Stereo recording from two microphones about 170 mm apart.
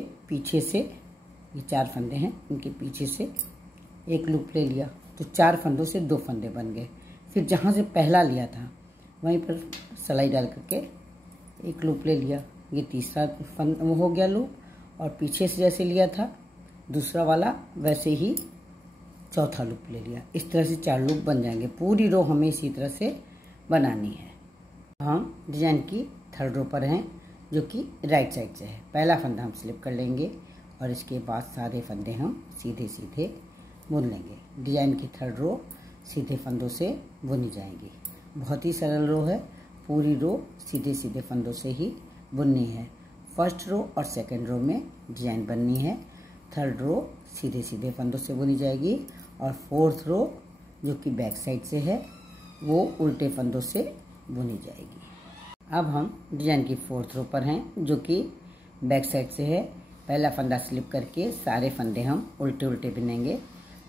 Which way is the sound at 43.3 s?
15° right (ahead or behind).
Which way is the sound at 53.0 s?
20° right (ahead or behind).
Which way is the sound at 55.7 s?
10° right (ahead or behind).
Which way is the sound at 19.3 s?
20° right (ahead or behind).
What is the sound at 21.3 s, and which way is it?
Speech, 15° right (ahead or behind).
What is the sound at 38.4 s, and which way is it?
Speech, 20° right (ahead or behind).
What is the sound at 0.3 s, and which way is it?
Speech, 15° right (ahead or behind).